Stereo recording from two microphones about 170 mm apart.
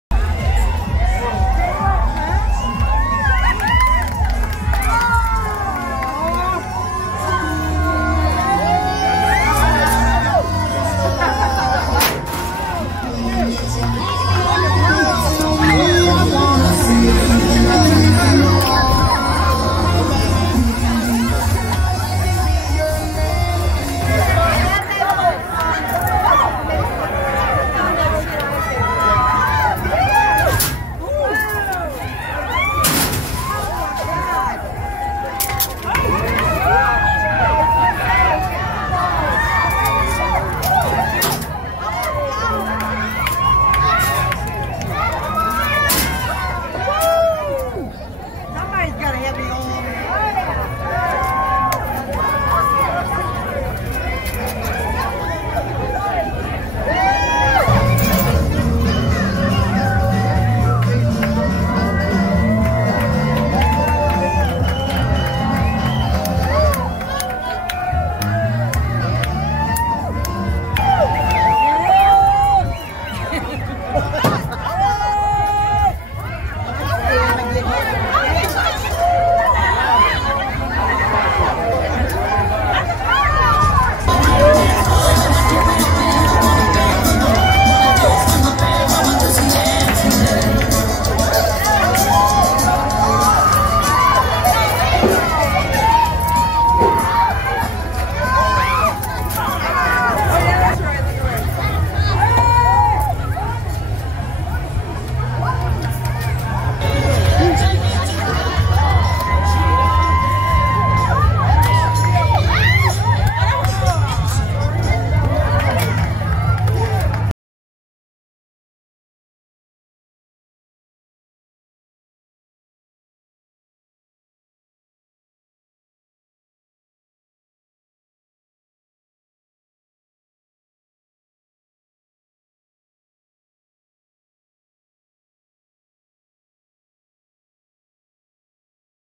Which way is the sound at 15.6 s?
15° left (ahead or behind).